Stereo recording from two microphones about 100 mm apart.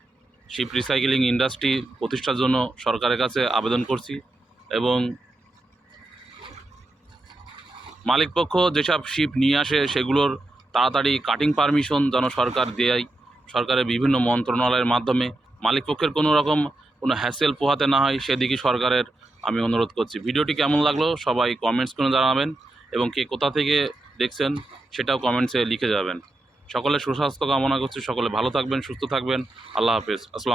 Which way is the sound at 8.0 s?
Centre (ahead or behind).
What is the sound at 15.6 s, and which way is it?
Speech, centre (ahead or behind).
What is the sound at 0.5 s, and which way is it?
Speech, 5° left (ahead or behind).